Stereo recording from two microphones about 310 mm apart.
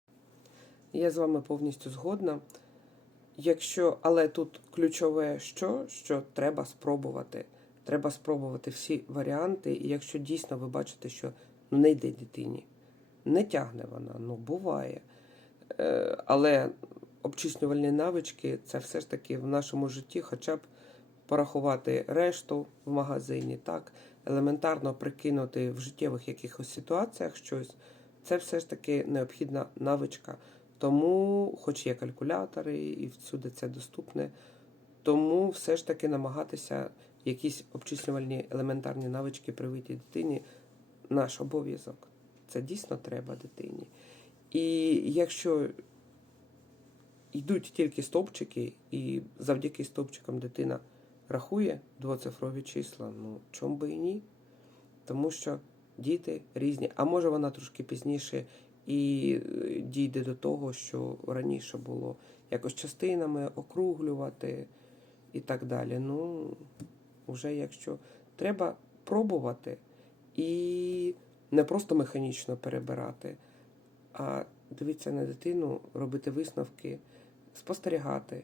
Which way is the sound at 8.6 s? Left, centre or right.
Right.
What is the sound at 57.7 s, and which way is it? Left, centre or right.
Speech, right.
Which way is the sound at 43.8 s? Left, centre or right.
Right.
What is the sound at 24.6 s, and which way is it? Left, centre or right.
Speech, centre.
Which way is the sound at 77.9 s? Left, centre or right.
Centre.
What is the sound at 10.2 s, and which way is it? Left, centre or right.
Speech, right.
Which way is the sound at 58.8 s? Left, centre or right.
Centre.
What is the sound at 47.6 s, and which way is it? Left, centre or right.
Speech, right.